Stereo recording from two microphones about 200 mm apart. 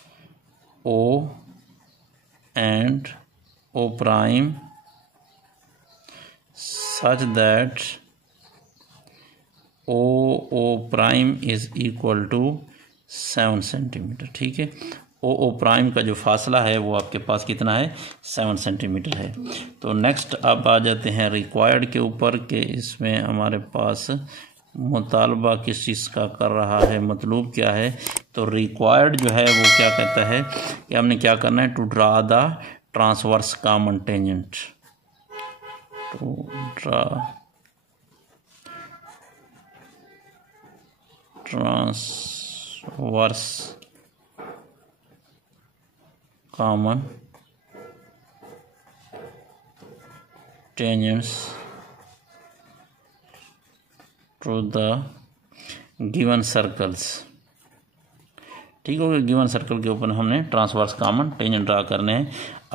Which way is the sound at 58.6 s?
45° right (ahead or behind).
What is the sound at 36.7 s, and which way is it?
Speech, 45° right (ahead or behind).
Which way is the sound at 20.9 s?
40° right (ahead or behind).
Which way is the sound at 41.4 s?
40° right (ahead or behind).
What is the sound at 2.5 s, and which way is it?
Speech, 45° right (ahead or behind).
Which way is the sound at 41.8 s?
40° right (ahead or behind).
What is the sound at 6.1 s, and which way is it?
Music, 45° right (ahead or behind).